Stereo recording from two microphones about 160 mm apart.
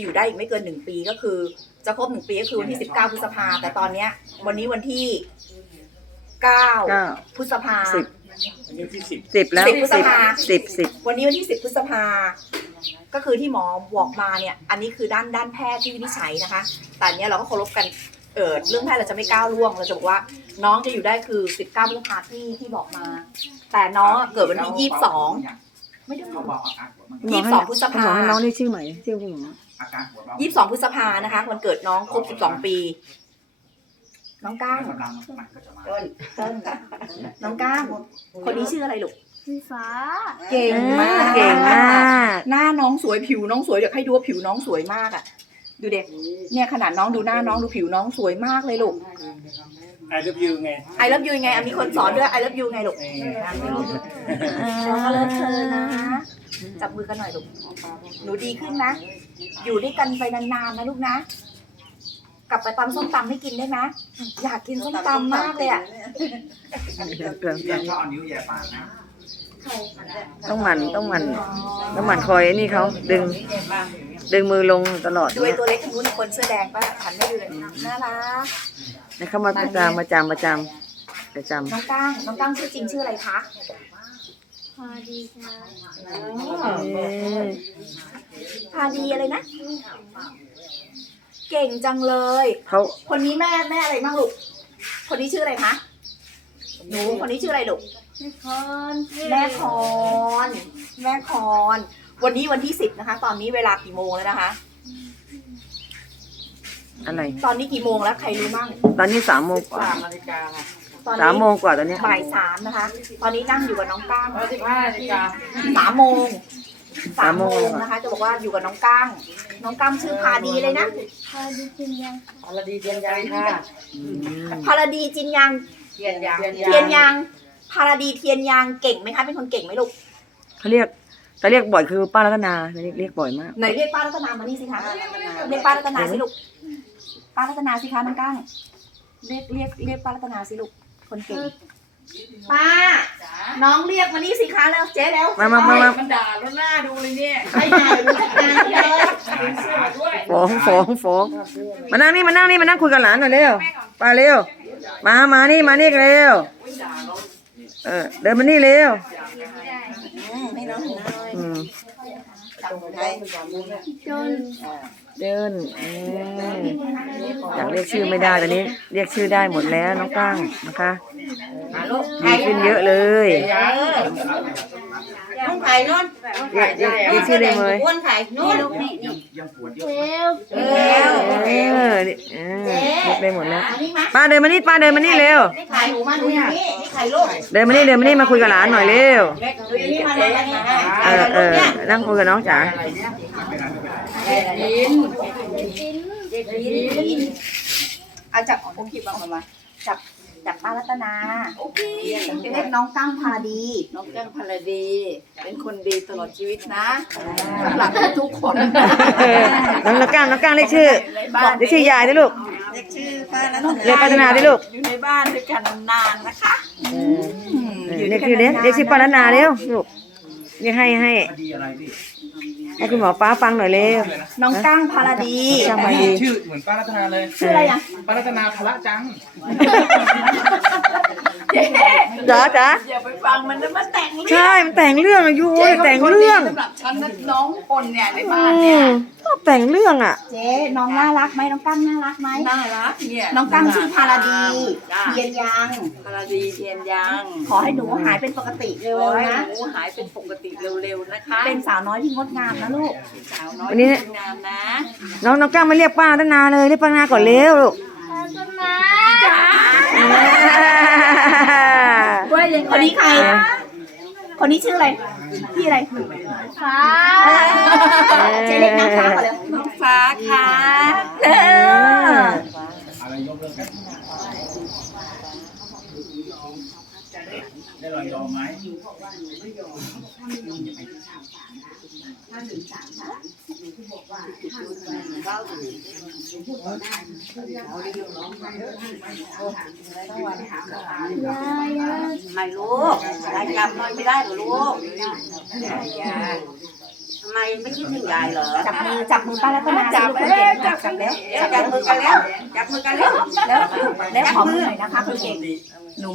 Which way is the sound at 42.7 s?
60° right (ahead or behind).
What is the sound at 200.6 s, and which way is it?
Speech, 20° right (ahead or behind).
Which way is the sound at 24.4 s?
50° right (ahead or behind).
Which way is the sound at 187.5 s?
10° right (ahead or behind).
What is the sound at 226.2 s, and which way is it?
Speech, 70° right (ahead or behind).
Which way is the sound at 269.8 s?
40° right (ahead or behind).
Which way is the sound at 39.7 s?
Centre (ahead or behind).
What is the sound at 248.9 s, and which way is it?
A woman's voice, 35° right (ahead or behind).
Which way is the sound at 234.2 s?
Centre (ahead or behind).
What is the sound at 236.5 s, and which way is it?
A woman's voice, 30° right (ahead or behind).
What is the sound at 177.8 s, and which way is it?
Speech, 75° right (ahead or behind).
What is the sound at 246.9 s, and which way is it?
A woman's voice, 35° right (ahead or behind).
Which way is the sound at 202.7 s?
15° right (ahead or behind).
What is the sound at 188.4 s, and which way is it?
Speech, 5° right (ahead or behind).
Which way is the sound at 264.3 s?
30° right (ahead or behind).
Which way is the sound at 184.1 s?
10° right (ahead or behind).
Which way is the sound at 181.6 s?
5° left (ahead or behind).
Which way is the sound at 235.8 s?
5° right (ahead or behind).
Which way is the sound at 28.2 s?
5° right (ahead or behind).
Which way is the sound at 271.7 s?
5° right (ahead or behind).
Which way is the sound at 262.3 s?
25° right (ahead or behind).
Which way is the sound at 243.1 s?
50° right (ahead or behind).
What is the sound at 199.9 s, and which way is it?
Speech, 35° right (ahead or behind).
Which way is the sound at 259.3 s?
45° right (ahead or behind).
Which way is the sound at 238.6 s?
5° right (ahead or behind).